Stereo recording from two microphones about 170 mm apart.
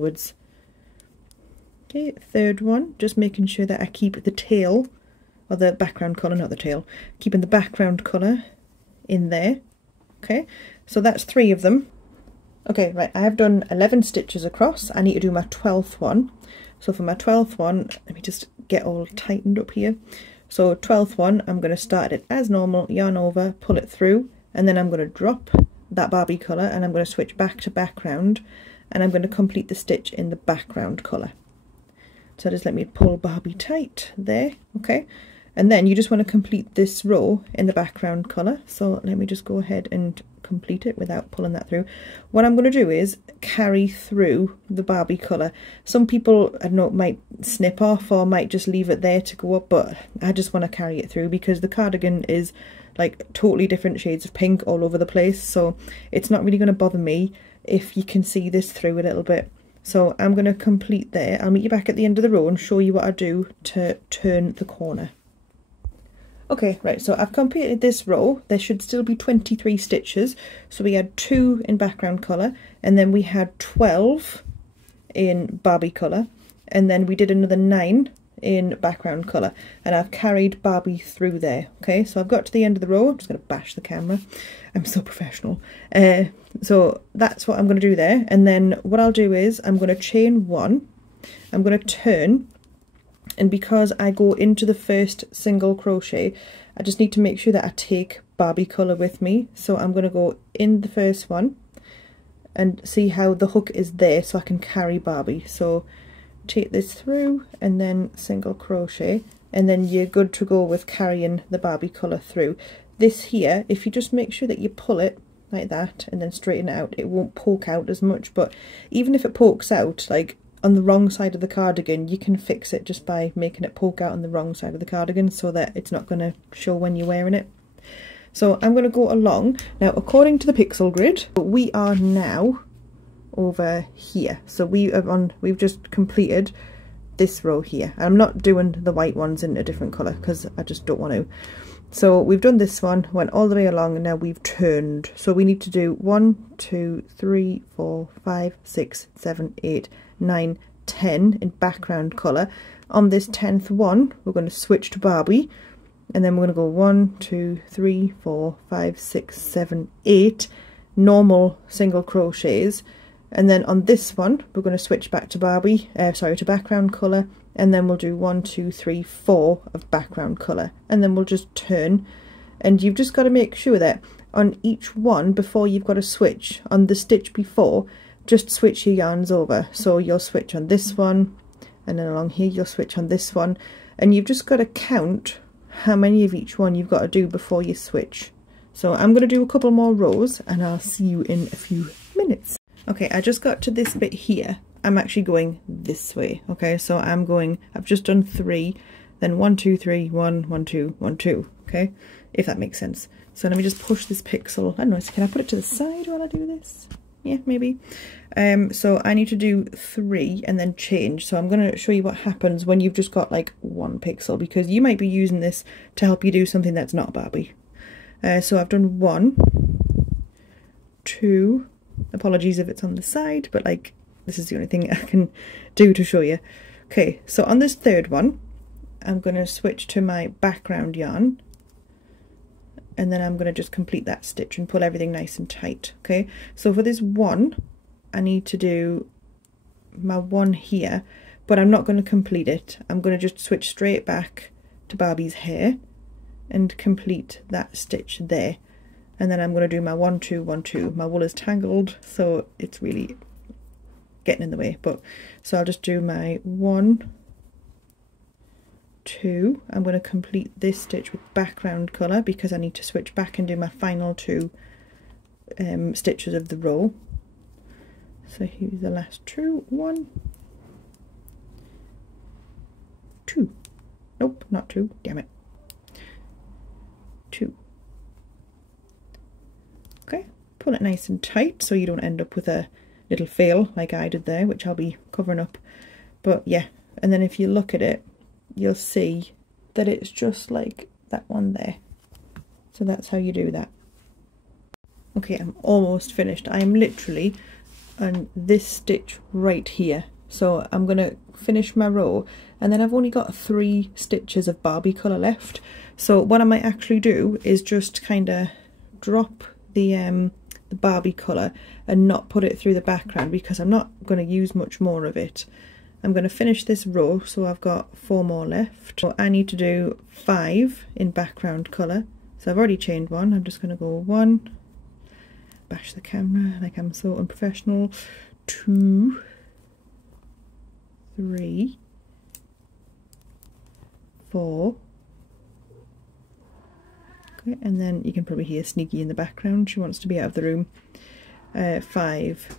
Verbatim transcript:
Okay, third one, just making sure that I keep the tail, or the background colour, not the tail, keeping the background colour in there. Okay, so that's three of them. Okay, right, I have done eleven stitches across. I need to do my twelfth one. So for my twelfth one, let me just get all tightened up here. So twelfth one, I'm going to start it as normal, yarn over, pull it through, and then I'm going to drop that Barbie colour and I'm going to switch back to background, and I'm going to complete the stitch in the background colour. So just let me pull Barbie tight there, okay? And then you just want to complete this row in the background colour. So let me just go ahead and complete it without pulling that through. What I'm going to do is carry through the Barbie colour. Some people, I don't know, might snip off or might just leave it there to go up, but I just want to carry it through because the cardigan is like totally different shades of pink all over the place. So it's not really going to bother me if you can see this through a little bit. So I'm going to complete there. I'll meet you back at the end of the row and show you what I do to turn the corner. Okay, right, so I've completed this row. There should still be twenty-three stitches. So we had two in background colour, and then we had twelve in Barbie colour, and then we did another nine in background colour, and I've carried Barbie through there. Okay, so I've got to the end of the row. I'm just going to bash the camera. I'm so professional. Uh, so that's what I'm going to do there, and then what I'll do is I'm going to chain one, I'm going to turn, and because I go into the first single crochet, I just need to make sure that I take Barbie colour with me. So I'm going to go in the first one and see how the hook is there so I can carry Barbie. So take this through and then single crochet, and then you're good to go with carrying the Barbie colour through. This here, if you just make sure that you pull it like that and then straighten it out, it won't poke out as much, but even if it pokes out like on the wrong side of the cardigan, you can fix it just by making it poke out on the wrong side of the cardigan so that it's not going to show when you're wearing it. So I'm going to go along. Now, according to the pixel grid, we are now over here. So we are on, we've just completed this row here. I'm not doing the white ones in a different colour because I just don't want to. So we've done this one, went all the way along, and now we've turned. So we need to do one, two, three, four, five, six, seven, eight, nine, ten in background colour. On this tenth one, we're going to switch to Barbie, and then we're going to go one, two, three, four, five, six, seven, eight normal single crochets. And then on this one, we're going to switch back to Barbie, uh, sorry, to background colour, and then we'll do one, two, three, four of background colour, and then we'll just turn. And you've just got to make sure that on each one, before you've got to switch, on the stitch before, just switch your yarns over. So you'll switch on this one, and then along here you'll switch on this one, and you've just got to count how many of each one you've got to do before you switch. So I'm going to do a couple more rows and I'll see you in a few minutes. Okay, I just got to this bit here. I'm actually going this way. Okay, so I'm going, I've just done three, then one, two, three, one, one, two, one, two. Okay, if that makes sense. So let me just push this pixel. I don't know, can I put it to the side while I do this? Yeah, maybe. Um, so I need to do three and then change. So I'm going to show you what happens when you've just got like one pixel, because you might be using this to help you do something that's not Barbie. Uh, so I've done one, two, apologies if it's on the side, but like this is the only thing I can do to show you. Okay, so on this third one, I'm going to switch to my background yarn, and then I'm going to just complete that stitch and pull everything nice and tight. Okay, so for this one, I need to do my one here, but I'm not going to complete it. I'm going to just switch straight back to Barbie's hair and complete that stitch there, and then I'm going to do my one, two, one, two. My wool is tangled, so it's really getting in the way, but so I'll just do my one, two. I'm going to complete this stitch with background colour because I need to switch back and do my final two um, stitches of the row. So here's the last two. One, two. Nope, not two. Damn it. Two. Okay, pull it nice and tight so you don't end up with a little fail like I did there, which I'll be covering up. But yeah, and then if you look at it, you'll see that it's just like that one there. So that's how you do that. Okay, I'm almost finished. I'm literally on this stitch right here. So I'm going to finish my row, and then I've only got three stitches of Barbie colour left. So what I might actually do is just kind of drop the, um, the Barbie colour and not put it through the background because I'm not going to use much more of it. I'm going to finish this row, so I've got four more left. So I need to do five in background colour. So I've already chained one. I'm just going to go one, bash the camera like I'm so unprofessional, two, three, four. Okay, and then you can probably hear Sneaky in the background. She wants to be out of the room. Uh, five.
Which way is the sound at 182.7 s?
20° left (ahead or behind).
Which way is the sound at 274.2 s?
45° left (ahead or behind).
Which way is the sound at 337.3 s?
45° left (ahead or behind).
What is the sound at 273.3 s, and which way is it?
Speech, 45° left (ahead or behind).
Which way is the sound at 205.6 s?
35° left (ahead or behind).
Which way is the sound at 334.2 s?
45° left (ahead or behind).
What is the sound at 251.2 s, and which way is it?
Speech, 50° left (ahead or behind).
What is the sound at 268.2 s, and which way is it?
Speech, 45° left (ahead or behind).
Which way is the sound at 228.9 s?
40° left (ahead or behind).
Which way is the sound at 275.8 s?
45° left (ahead or behind).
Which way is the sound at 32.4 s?
40° left (ahead or behind).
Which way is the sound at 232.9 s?
45° left (ahead or behind).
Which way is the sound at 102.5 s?
25° left (ahead or behind).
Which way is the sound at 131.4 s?
20° left (ahead or behind).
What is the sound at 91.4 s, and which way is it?
Speech, 40° left (ahead or behind).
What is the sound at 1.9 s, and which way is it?
Speech, 45° left (ahead or behind).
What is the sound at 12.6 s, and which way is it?
Speech, 30° left (ahead or behind).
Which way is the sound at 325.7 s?
45° left (ahead or behind).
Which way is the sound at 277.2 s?
45° left (ahead or behind).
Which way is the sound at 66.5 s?
25° left (ahead or behind).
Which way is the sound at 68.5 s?
35° left (ahead or behind).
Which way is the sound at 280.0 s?
45° left (ahead or behind).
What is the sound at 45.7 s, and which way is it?
Speech, 35° left (ahead or behind).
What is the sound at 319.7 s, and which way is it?
Speech, 45° left (ahead or behind).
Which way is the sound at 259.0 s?
45° left (ahead or behind).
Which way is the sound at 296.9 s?
45° left (ahead or behind).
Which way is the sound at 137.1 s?
20° left (ahead or behind).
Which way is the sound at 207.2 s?
45° left (ahead or behind).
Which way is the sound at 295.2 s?
40° left (ahead or behind).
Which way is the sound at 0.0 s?
35° left (ahead or behind).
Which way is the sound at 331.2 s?
50° left (ahead or behind).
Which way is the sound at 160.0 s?
25° left (ahead or behind).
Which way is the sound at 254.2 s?
45° left (ahead or behind).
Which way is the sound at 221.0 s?
50° left (ahead or behind).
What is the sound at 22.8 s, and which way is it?
Speech, 40° left (ahead or behind).